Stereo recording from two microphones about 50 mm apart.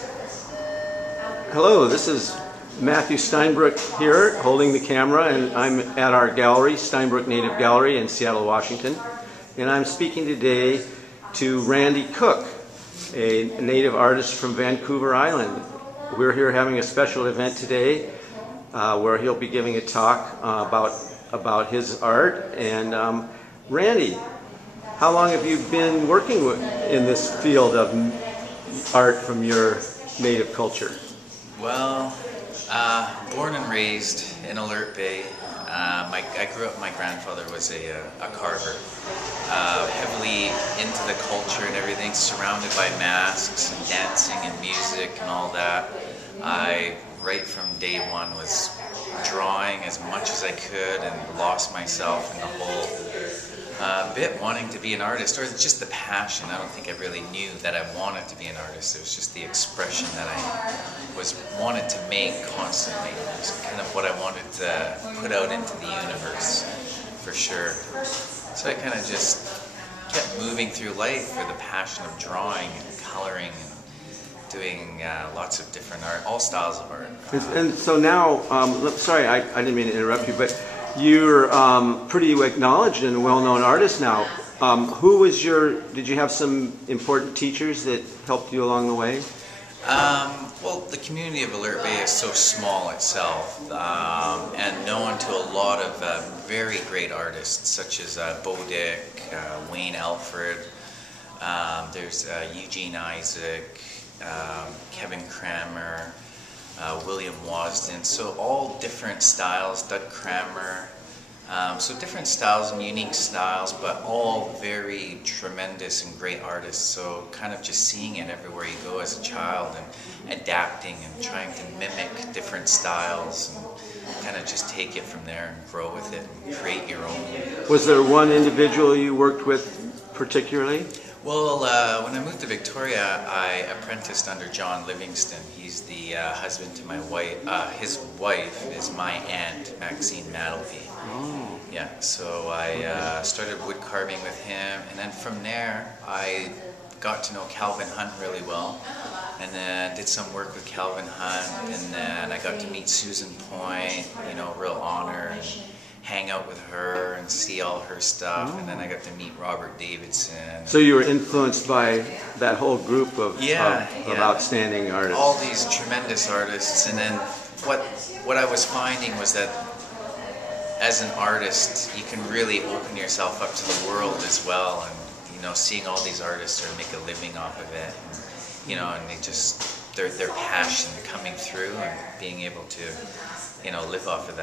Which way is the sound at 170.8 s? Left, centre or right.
Centre.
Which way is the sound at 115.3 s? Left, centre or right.
Centre.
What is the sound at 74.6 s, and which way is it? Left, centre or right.
Speech, centre.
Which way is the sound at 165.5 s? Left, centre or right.
Centre.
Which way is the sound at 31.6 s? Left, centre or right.
Centre.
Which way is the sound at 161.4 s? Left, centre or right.
Left.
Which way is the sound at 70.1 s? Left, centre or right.
Centre.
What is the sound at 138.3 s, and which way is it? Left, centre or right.
Speech, centre.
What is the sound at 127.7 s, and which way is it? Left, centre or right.
A man's voice, centre.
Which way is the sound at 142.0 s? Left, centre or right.
Centre.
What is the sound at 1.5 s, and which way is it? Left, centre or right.
Speech, centre.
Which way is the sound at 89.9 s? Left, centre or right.
Centre.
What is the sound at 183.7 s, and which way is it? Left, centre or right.
Speech, centre.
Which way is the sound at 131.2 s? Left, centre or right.
Centre.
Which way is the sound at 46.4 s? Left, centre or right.
Centre.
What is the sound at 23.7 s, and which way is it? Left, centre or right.
A man's voice, left.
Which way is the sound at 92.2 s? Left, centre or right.
Centre.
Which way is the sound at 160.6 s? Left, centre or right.
Left.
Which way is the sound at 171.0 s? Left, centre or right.
Centre.